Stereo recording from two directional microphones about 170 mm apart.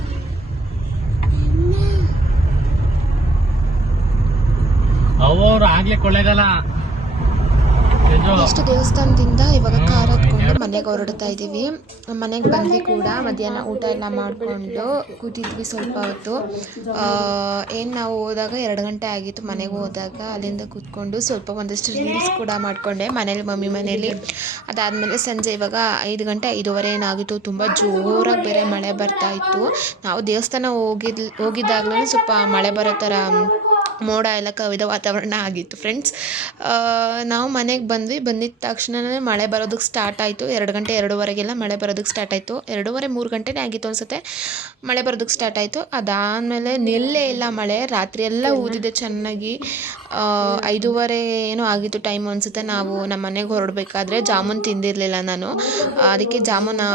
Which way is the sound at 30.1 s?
15° right (ahead or behind).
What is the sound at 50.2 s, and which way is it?
A woman's voice, 10° right (ahead or behind).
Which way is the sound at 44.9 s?
10° right (ahead or behind).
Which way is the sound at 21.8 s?
20° right (ahead or behind).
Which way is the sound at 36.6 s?
10° right (ahead or behind).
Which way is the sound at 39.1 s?
15° right (ahead or behind).